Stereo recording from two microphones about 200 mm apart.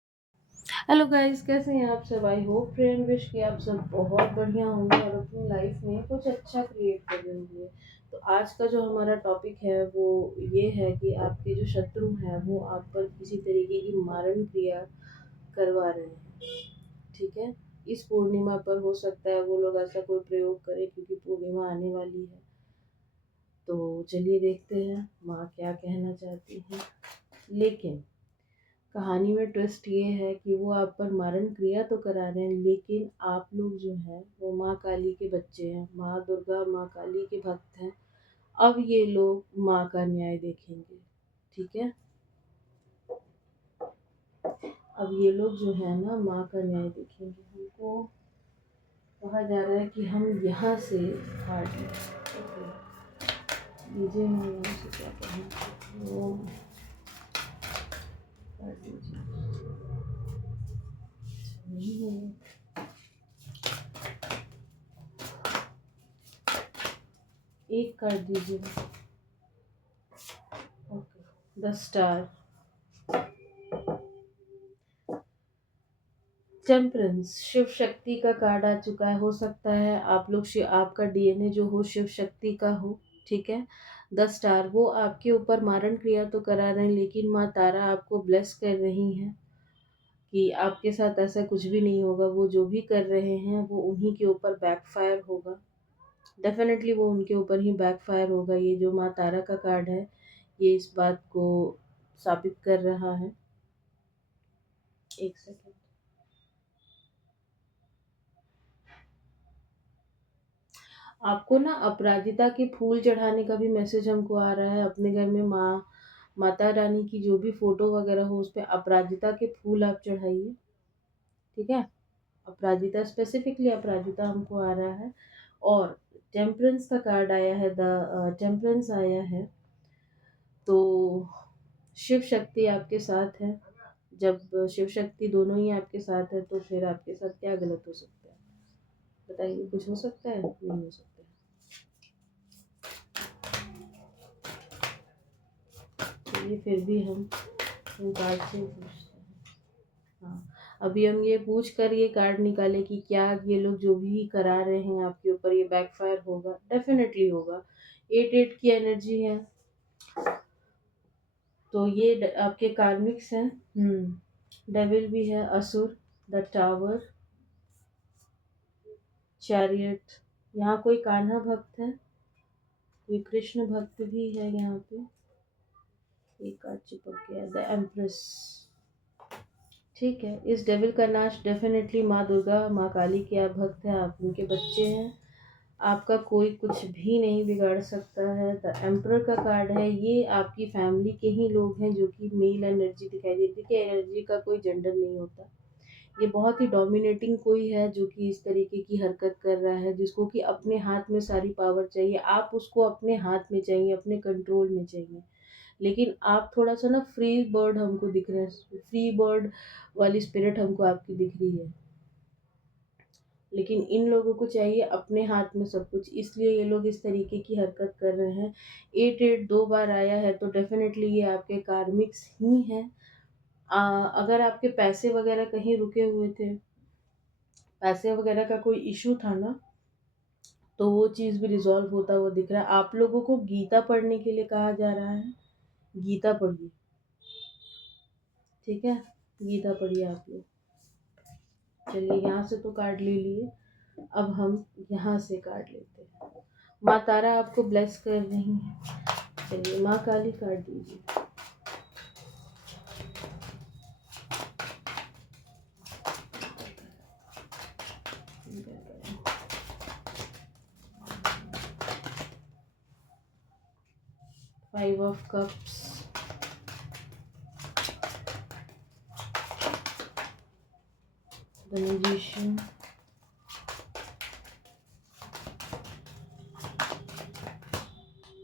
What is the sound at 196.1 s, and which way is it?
Speech, 40° right (ahead or behind).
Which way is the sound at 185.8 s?
45° right (ahead or behind).